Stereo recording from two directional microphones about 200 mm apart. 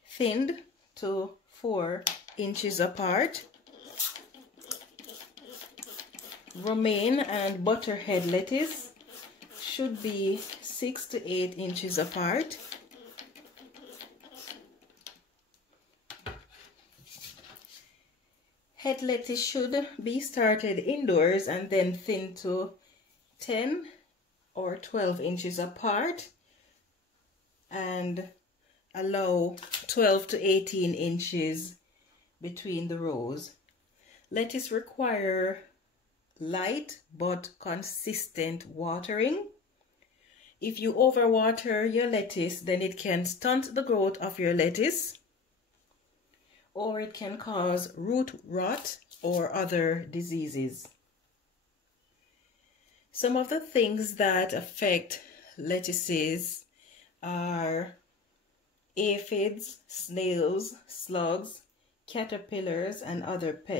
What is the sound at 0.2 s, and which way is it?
A woman's voice, 30° left (ahead or behind).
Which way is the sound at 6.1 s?
20° left (ahead or behind).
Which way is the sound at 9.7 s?
20° left (ahead or behind).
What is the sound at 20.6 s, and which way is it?
A woman's voice, 35° left (ahead or behind).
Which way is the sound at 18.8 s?
20° left (ahead or behind).